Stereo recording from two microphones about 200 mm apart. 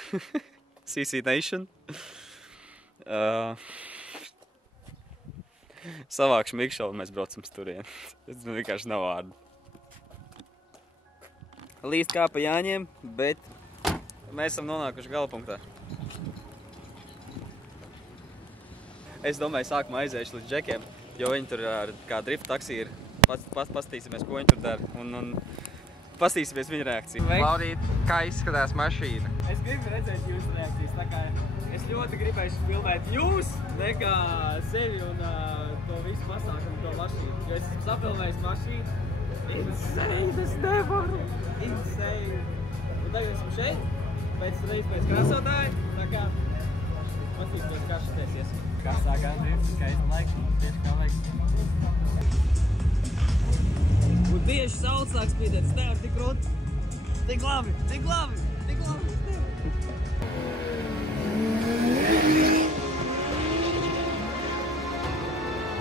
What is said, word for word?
C C Nation. Uh, savākšu Mikšalu, mēs braucam turien. Tas vienkārši nav vārdu. Līst kā pa Jāņiem, bet mēs esam nonākuši galapunktā. Es domāju, sākumā aizēšu līdz džekiem, jo viņi tur ar kā drift taksi ir. Pats, pats pastīsimies, ko viņi tur dara, un, un pastīsimies viņa reakciju. Laurīt, kā izskatās mašīna? Es gribu redzēt jūsu reakcijas, tā kā es ļoti gribēju filmēt jūs, nekā sevi un uh, to visu pasākumu, to mašīnu. Jo es esmu sapilnējis mašīnu. Insane, es nevaru! Insane! Un tagad esmu šeit, pēc reiz pēc krāsotāja, tā kā pastīsimies, kā šitēsies. Kā sākā drifts, skaisti laiks, tieši kā vajag. Un tieši saules sāk spīdēt, es nevaru tik rūti. Tik labi, tik labi, tik labi, es nevaru.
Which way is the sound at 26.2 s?
Centre (ahead or behind).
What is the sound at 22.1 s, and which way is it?
Speech, centre (ahead or behind).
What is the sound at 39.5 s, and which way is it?
Speech, 25° left (ahead or behind).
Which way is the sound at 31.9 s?
50° left (ahead or behind).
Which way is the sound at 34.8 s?
25° left (ahead or behind).